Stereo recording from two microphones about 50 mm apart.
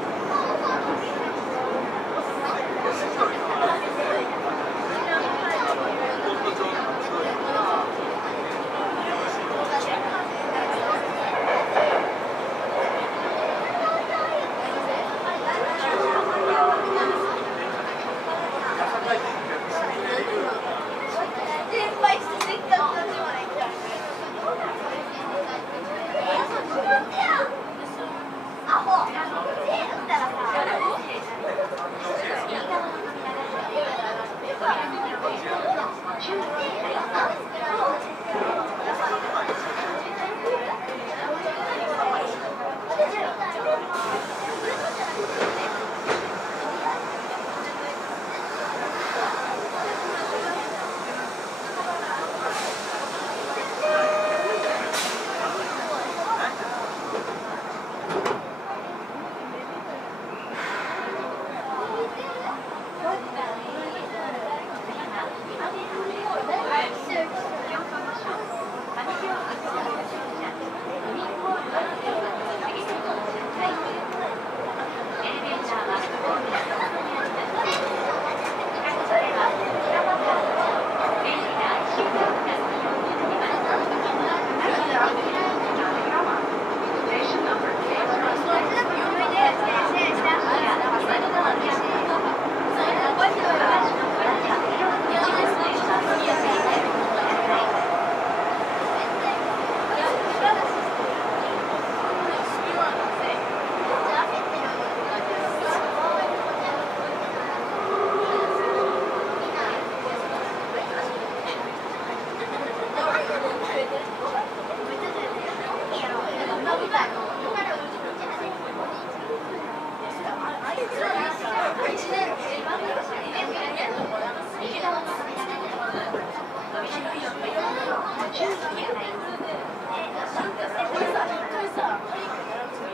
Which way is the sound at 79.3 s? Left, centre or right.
Centre.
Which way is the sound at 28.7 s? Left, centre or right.
Centre.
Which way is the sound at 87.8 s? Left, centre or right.
Centre.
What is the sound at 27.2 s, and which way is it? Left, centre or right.
Children playing, centre.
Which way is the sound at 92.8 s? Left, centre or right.
Centre.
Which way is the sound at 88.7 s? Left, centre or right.
Centre.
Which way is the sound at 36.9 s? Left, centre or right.
Centre.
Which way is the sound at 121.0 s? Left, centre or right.
Centre.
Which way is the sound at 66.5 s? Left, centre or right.
Centre.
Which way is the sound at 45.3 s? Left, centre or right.
Centre.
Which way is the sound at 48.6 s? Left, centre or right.
Centre.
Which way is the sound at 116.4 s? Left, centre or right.
Centre.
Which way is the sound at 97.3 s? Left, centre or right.
Centre.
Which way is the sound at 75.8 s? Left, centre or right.
Centre.